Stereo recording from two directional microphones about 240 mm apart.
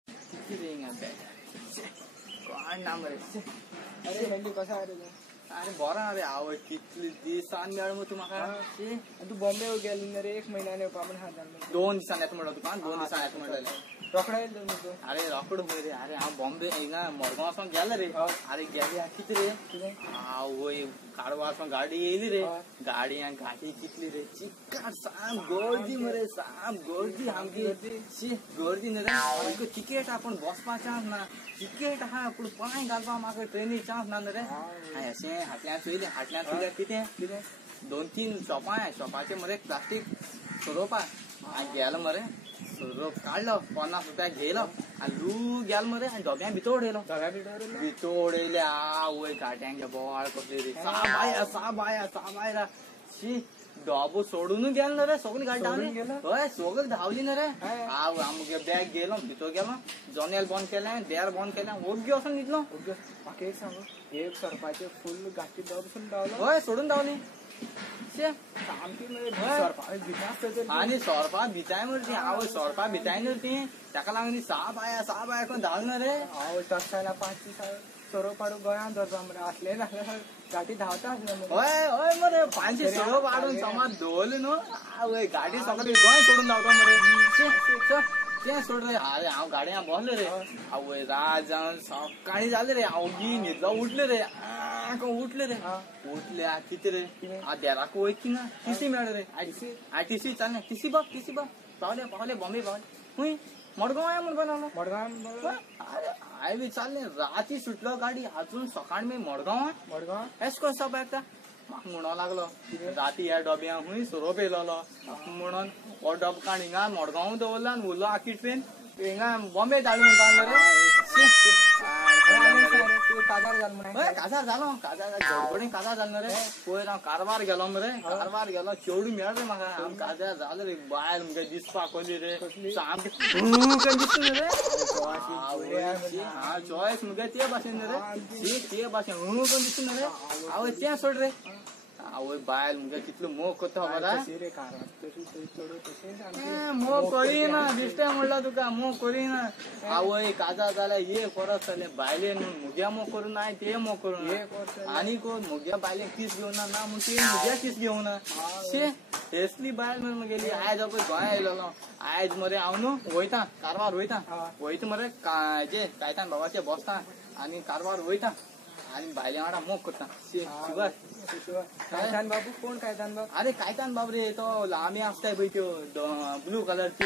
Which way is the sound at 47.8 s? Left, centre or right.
Centre.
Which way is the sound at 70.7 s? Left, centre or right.
Centre.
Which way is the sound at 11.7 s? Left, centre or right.
Centre.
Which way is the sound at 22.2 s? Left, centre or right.
Centre.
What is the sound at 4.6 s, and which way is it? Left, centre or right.
Speech, centre.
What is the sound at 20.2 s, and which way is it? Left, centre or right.
Speech, centre.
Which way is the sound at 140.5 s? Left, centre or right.
Centre.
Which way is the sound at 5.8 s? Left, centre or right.
Centre.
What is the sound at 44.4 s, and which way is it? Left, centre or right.
A man's voice, centre.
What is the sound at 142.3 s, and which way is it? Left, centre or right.
Speech, centre.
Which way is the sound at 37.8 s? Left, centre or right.
Centre.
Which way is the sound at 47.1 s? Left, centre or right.
Centre.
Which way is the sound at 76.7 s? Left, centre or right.
Centre.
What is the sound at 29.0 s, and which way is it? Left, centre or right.
Speech, centre.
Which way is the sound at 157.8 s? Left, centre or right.
Centre.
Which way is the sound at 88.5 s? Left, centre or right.
Centre.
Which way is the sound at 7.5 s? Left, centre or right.
Centre.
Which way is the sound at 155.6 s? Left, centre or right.
Centre.